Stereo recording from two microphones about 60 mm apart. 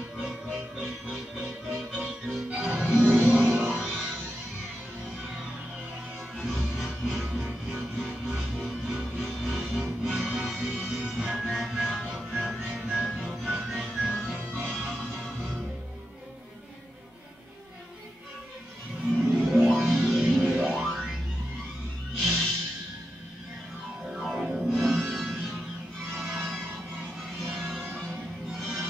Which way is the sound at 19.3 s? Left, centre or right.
Centre.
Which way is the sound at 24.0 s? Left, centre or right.
Centre.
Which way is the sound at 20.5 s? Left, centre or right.
Right.